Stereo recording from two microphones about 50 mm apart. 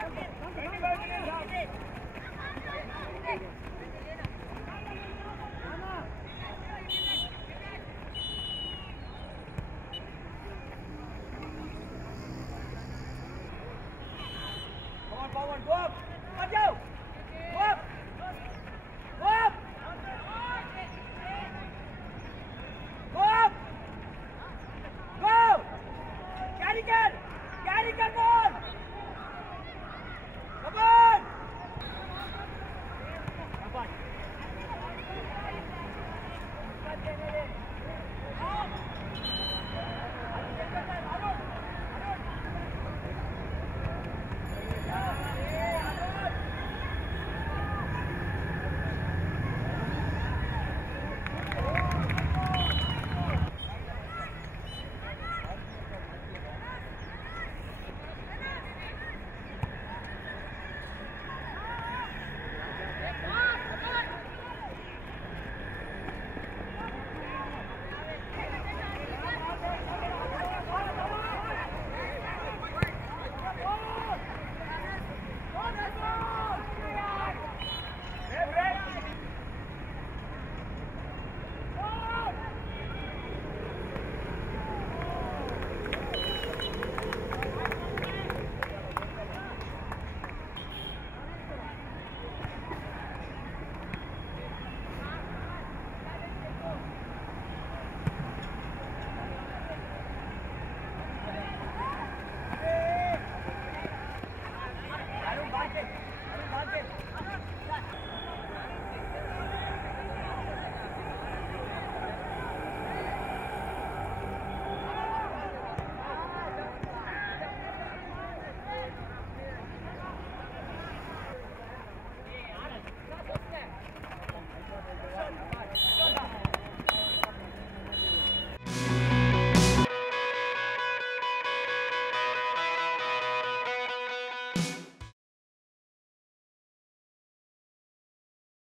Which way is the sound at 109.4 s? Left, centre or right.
Left.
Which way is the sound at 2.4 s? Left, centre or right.
Left.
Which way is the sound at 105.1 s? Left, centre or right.
Right.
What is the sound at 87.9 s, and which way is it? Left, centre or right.
Crowd, left.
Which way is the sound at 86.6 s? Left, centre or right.
Left.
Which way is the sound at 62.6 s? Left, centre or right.
Left.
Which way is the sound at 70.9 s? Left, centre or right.
Right.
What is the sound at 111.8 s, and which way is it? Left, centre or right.
Vehicle, left.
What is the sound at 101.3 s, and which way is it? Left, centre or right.
Vehicle, right.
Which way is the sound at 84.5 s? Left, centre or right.
Right.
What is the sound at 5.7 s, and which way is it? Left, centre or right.
Vehicle, left.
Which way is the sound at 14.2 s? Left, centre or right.
Left.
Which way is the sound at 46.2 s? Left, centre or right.
Right.